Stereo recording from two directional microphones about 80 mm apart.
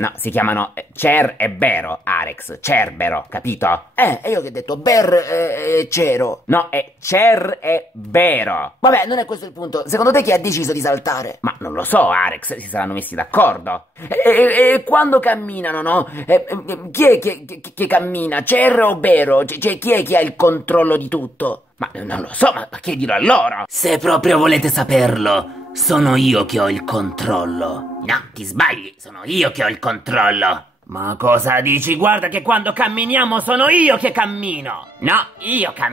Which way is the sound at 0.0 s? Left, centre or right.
Left.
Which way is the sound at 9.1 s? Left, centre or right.
Left.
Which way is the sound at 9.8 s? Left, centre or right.
Left.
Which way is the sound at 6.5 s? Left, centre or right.
Left.